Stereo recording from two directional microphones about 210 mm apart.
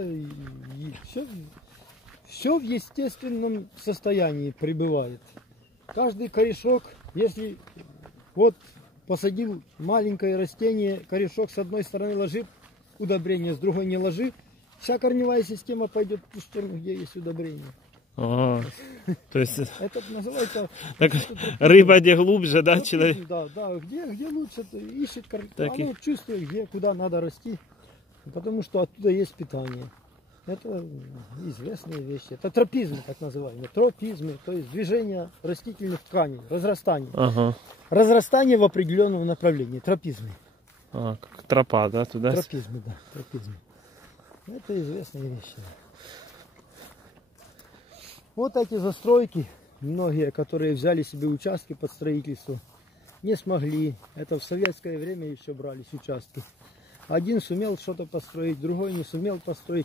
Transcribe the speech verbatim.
Все, все в естественном состоянии пребывает. Каждый корешок, если вот посадил маленькое растение, корешок с одной стороны ложит удобрение, с другой не ложи, вся корневая система пойдет в ту сторону, где есть удобрение. Ага. То есть это называется так, рыба где глубже, да, человек? Да, да, где, где лучше ищет, оно чувствует, где, куда надо расти, потому что оттуда есть питание. Это известные вещи. Это тропизмы, так называемые. Тропизмы, то есть движение растительных тканей, разрастание. Ага. Разрастание в определенном направлении. Тропизмы. А, как тропа, да, туда? Тропизмы, да, тропизмы. Это известные вещи. Вот эти застройки, многие, которые взяли себе участки под строительство, не смогли. Это в советское время еще брались участки. Один сумел что-то построить, другой не сумел построить.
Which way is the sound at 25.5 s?
30° left (ahead or behind).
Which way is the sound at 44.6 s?
35° left (ahead or behind).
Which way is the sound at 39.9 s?
40° left (ahead or behind).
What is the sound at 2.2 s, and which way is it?
Speech, 50° left (ahead or behind).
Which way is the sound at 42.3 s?
40° left (ahead or behind).